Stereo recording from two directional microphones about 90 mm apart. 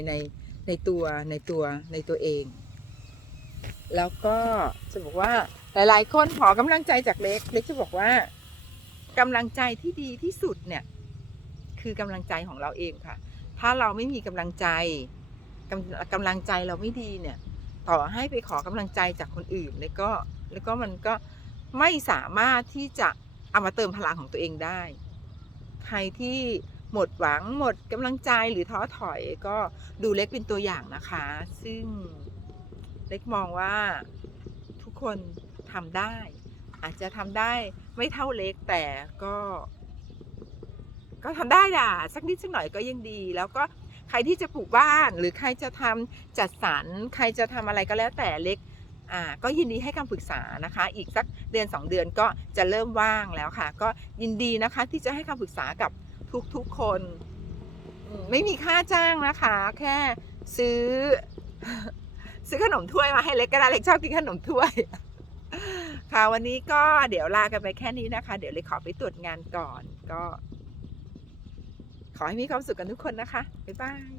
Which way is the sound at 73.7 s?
15° left (ahead or behind).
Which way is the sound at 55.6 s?
30° left (ahead or behind).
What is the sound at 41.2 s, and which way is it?
Speech, 25° left (ahead or behind).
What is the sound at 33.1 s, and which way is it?
Speech, 25° left (ahead or behind).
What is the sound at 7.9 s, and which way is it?
Speech, 50° left (ahead or behind).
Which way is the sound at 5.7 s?
45° left (ahead or behind).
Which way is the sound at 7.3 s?
35° left (ahead or behind).